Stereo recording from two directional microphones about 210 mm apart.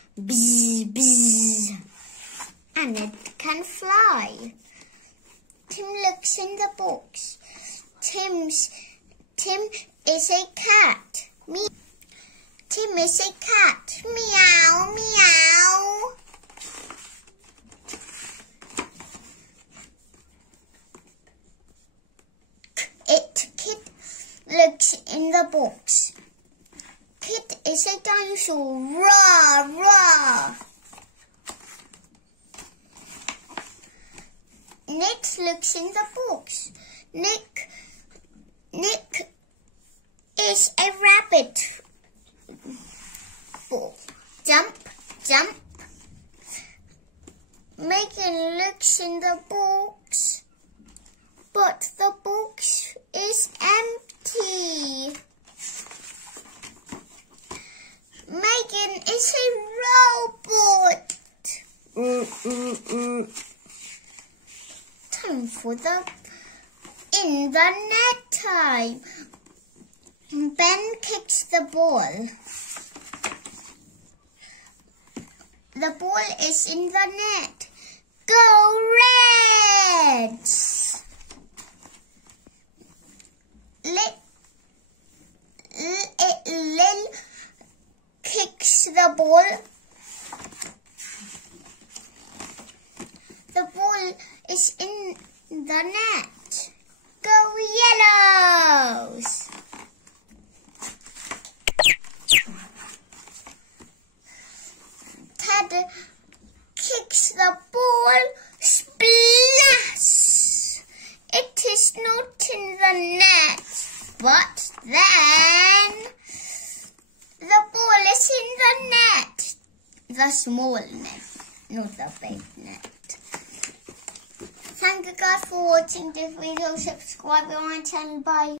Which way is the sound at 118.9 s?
40° right (ahead or behind).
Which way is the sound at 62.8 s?
45° right (ahead or behind).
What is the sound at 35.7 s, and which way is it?
A child's voice, 50° right (ahead or behind).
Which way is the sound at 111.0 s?
35° right (ahead or behind).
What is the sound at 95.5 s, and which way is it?
Babbling, 40° right (ahead or behind).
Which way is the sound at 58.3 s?
50° right (ahead or behind).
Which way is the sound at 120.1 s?
45° right (ahead or behind).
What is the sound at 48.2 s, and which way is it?
Child singing, 45° right (ahead or behind).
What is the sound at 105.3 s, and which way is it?
Child singing, 50° right (ahead or behind).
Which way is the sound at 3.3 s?
35° right (ahead or behind).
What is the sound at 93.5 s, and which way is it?
Child singing, 45° right (ahead or behind).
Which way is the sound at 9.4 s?
40° right (ahead or behind).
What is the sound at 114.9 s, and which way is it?
Babbling, 40° right (ahead or behind).